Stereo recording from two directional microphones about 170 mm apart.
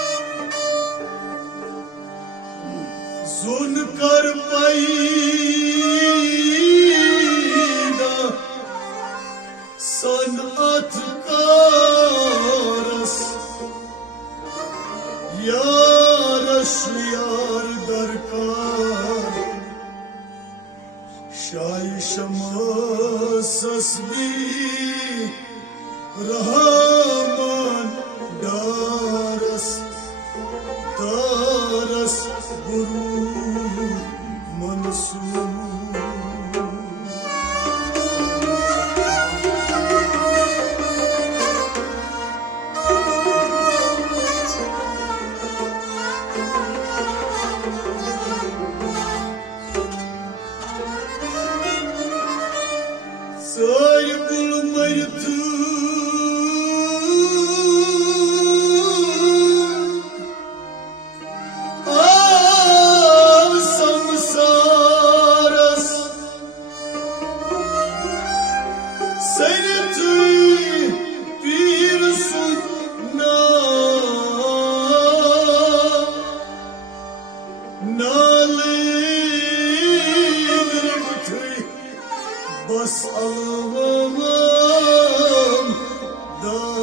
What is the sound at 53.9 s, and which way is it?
Music, 45° left (ahead or behind).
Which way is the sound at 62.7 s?
50° left (ahead or behind).